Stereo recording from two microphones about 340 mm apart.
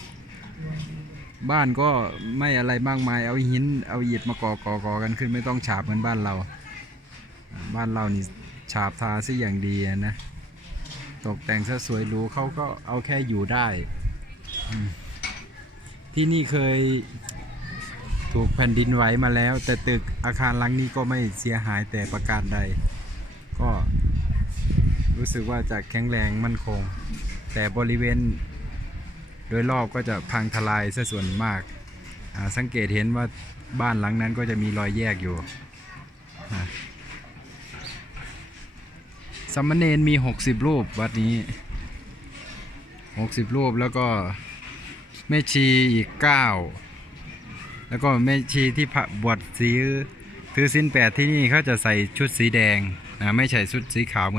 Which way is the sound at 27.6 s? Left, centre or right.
Centre.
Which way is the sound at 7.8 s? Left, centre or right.
Centre.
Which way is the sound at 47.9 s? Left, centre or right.
Centre.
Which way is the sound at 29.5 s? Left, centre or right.
Centre.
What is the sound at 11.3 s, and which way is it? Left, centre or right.
Speech, centre.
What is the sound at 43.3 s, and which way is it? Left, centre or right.
Speech, centre.